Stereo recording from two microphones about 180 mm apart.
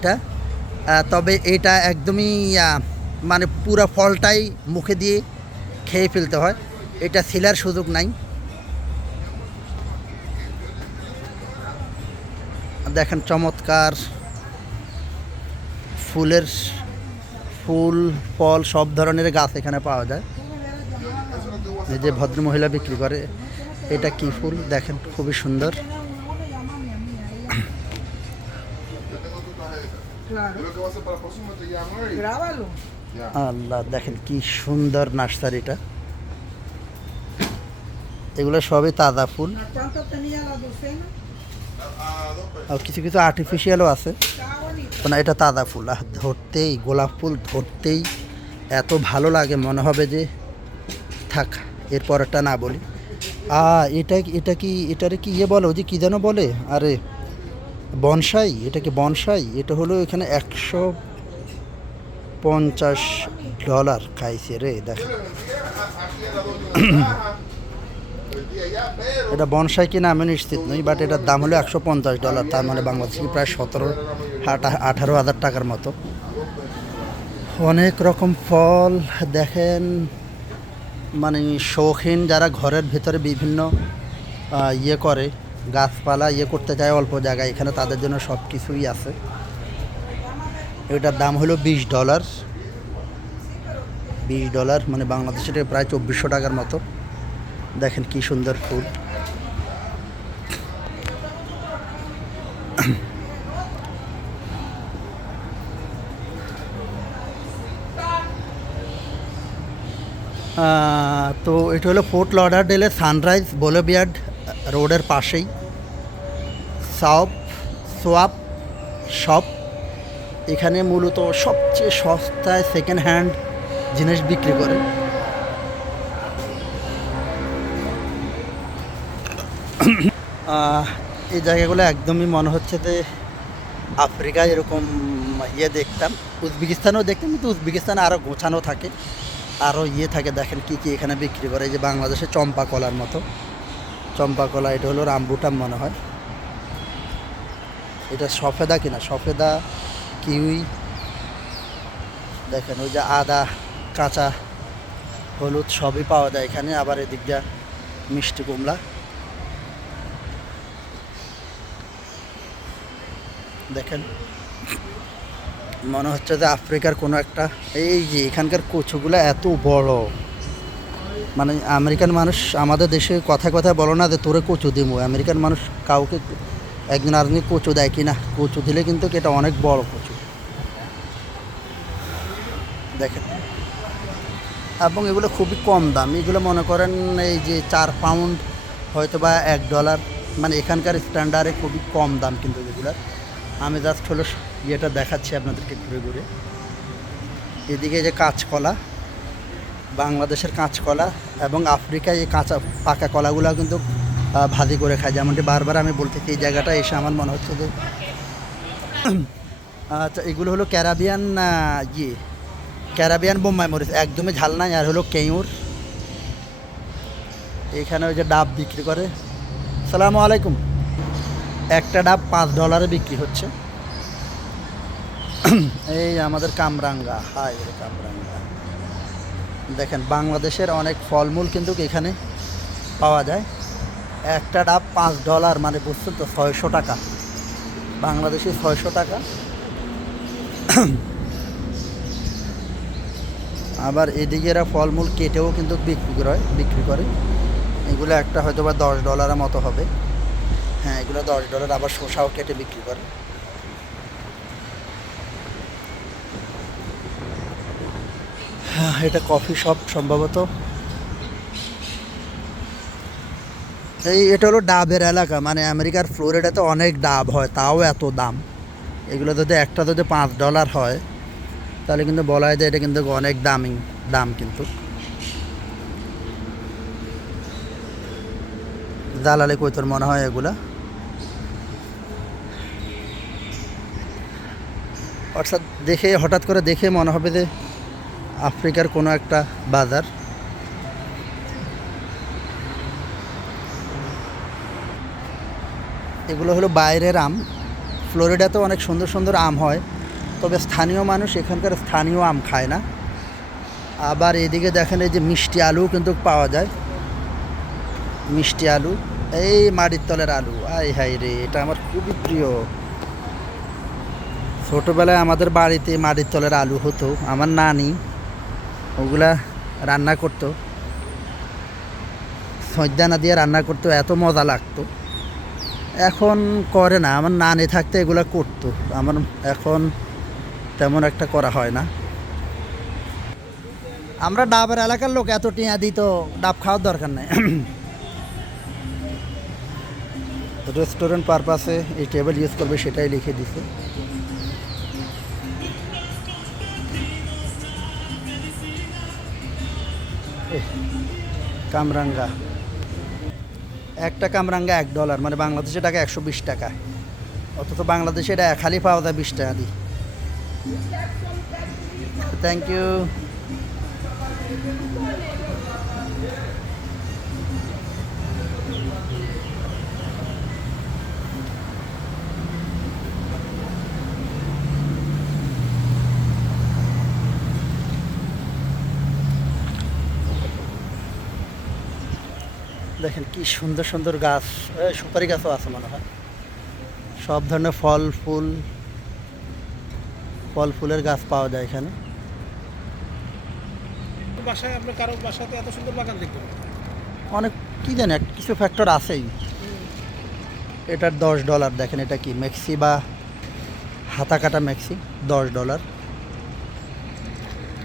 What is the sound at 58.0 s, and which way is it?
Speech, centre (ahead or behind).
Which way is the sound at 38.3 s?
Centre (ahead or behind).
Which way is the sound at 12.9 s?
Centre (ahead or behind).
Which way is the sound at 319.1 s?
10° left (ahead or behind).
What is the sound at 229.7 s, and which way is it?
A man's voice, centre (ahead or behind).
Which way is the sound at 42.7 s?
Centre (ahead or behind).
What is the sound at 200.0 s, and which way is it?
A man's voice, centre (ahead or behind).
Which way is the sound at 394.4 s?
60° left (ahead or behind).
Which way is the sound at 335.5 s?
10° right (ahead or behind).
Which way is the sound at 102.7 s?
Centre (ahead or behind).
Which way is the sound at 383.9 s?
10° left (ahead or behind).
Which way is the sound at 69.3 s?
5° right (ahead or behind).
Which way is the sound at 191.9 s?
Centre (ahead or behind).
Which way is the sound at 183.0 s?
5° right (ahead or behind).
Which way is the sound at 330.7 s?
5° left (ahead or behind).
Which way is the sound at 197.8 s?
5° left (ahead or behind).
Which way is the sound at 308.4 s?
5° left (ahead or behind).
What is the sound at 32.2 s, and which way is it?
Speech, 15° left (ahead or behind).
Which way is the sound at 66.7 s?
Centre (ahead or behind).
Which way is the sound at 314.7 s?
5° left (ahead or behind).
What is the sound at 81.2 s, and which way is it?
Speech, 5° right (ahead or behind).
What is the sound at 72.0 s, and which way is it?
Speech, centre (ahead or behind).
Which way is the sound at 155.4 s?
10° right (ahead or behind).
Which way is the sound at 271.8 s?
10° right (ahead or behind).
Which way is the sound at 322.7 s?
20° left (ahead or behind).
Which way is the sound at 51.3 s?
Centre (ahead or behind).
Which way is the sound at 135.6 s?
Centre (ahead or behind).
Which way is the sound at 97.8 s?
5° left (ahead or behind).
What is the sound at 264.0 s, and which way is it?
A man's voice, 10° left (ahead or behind).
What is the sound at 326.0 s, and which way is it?
Speech, 15° left (ahead or behind).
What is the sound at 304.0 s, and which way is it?
Speech, 5° left (ahead or behind).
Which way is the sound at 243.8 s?
5° right (ahead or behind).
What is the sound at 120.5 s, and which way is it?
Speech, 5° right (ahead or behind).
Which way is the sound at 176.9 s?
Centre (ahead or behind).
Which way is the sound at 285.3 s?
5° left (ahead or behind).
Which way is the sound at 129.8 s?
5° right (ahead or behind).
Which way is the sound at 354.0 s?
Centre (ahead or behind).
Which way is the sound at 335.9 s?
10° right (ahead or behind).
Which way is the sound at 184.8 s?
5° right (ahead or behind).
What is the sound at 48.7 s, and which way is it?
Speech, centre (ahead or behind).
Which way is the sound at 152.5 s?
Centre (ahead or behind).